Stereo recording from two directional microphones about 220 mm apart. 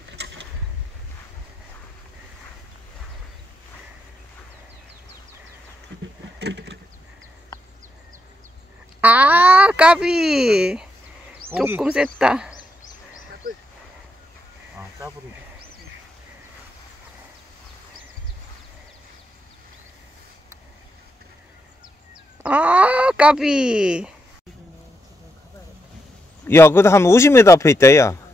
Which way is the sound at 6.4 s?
50° right (ahead or behind).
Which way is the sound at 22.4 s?
5° right (ahead or behind).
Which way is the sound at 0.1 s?
50° right (ahead or behind).